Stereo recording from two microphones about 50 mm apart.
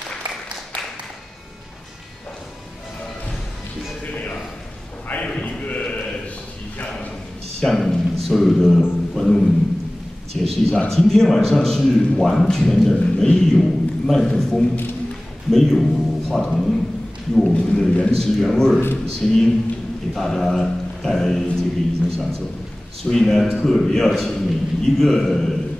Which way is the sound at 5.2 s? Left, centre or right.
Left.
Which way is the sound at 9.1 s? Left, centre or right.
Centre.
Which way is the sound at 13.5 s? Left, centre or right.
Centre.